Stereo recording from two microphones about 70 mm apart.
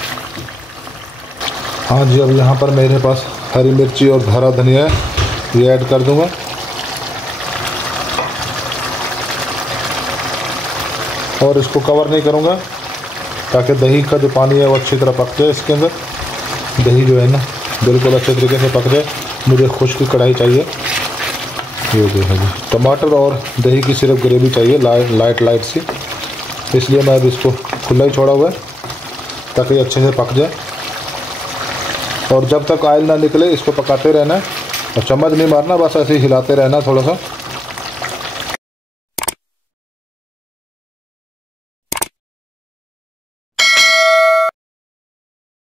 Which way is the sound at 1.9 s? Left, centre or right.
Left.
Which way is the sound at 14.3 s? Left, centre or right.
Left.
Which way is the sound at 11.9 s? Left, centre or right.
Left.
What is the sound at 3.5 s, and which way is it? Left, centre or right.
Speech, centre.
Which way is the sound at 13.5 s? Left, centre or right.
Centre.